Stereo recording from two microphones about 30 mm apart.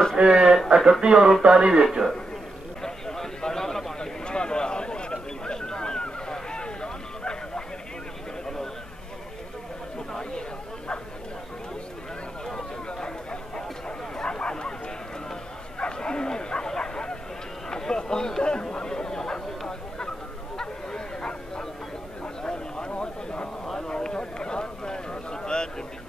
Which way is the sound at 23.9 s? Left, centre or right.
Left.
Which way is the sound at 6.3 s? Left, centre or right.
Left.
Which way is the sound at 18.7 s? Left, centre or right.
Left.